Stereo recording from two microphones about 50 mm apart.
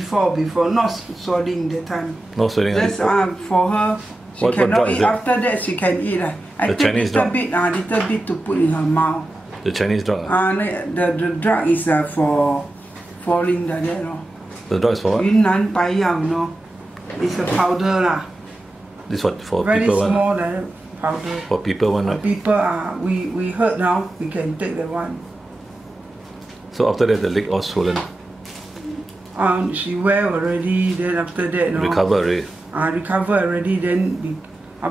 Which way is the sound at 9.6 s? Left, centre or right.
Centre.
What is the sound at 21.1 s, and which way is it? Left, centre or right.
Speech, centre.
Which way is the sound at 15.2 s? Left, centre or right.
Centre.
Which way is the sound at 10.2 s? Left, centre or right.
Left.